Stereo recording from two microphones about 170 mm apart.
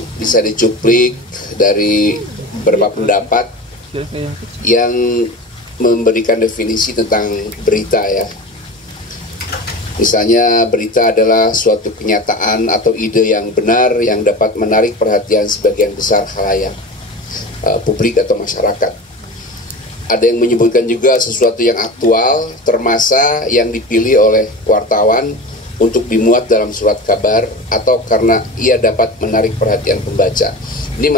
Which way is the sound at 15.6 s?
50° left (ahead or behind).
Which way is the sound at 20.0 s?
55° left (ahead or behind).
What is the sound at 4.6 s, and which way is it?
Speech, 50° left (ahead or behind).